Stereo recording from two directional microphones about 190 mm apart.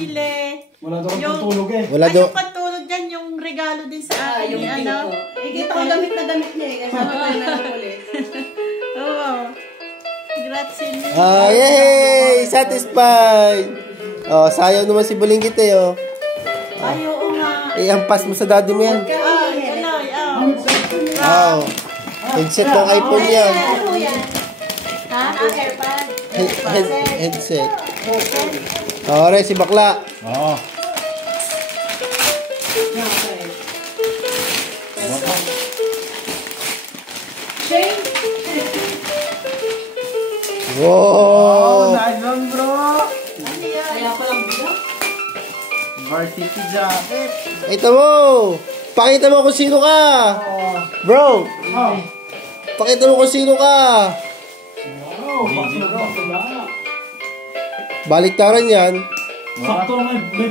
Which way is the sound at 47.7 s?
20° right (ahead or behind).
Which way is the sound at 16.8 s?
15° left (ahead or behind).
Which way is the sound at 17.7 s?
10° right (ahead or behind).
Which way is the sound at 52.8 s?
25° right (ahead or behind).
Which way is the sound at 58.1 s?
25° right (ahead or behind).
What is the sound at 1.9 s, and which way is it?
Speech, 35° right (ahead or behind).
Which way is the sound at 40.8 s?
25° right (ahead or behind).